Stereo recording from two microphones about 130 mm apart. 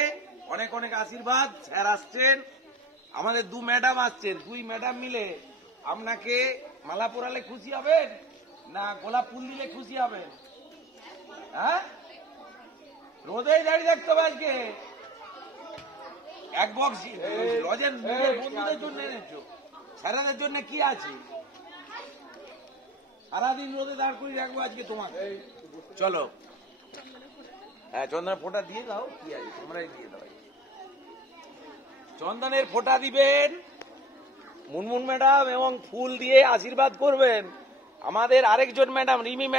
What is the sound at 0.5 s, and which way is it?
A man's voice, 20° right (ahead or behind).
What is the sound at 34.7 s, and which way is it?
A man's voice, 15° right (ahead or behind).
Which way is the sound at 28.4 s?
15° left (ahead or behind).